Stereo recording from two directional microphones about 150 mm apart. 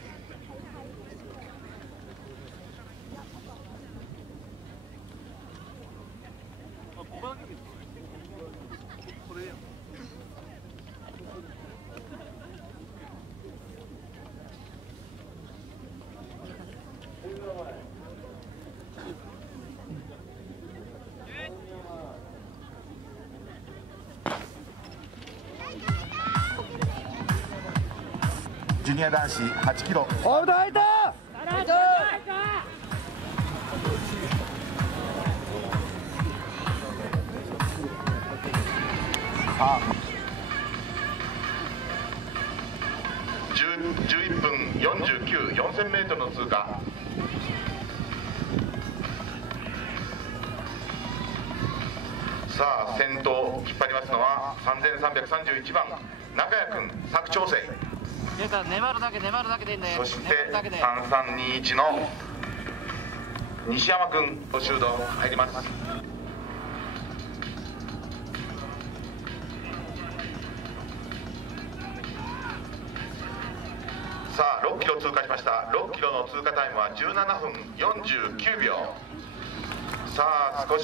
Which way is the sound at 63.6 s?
15° left (ahead or behind).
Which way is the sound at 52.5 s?
30° right (ahead or behind).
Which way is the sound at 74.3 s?
30° right (ahead or behind).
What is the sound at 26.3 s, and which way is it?
Music, 30° right (ahead or behind).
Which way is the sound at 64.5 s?
35° right (ahead or behind).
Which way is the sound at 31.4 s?
35° right (ahead or behind).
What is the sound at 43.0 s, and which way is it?
Speech, 30° right (ahead or behind).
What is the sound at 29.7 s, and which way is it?
Speech, 30° right (ahead or behind).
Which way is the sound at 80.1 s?
30° right (ahead or behind).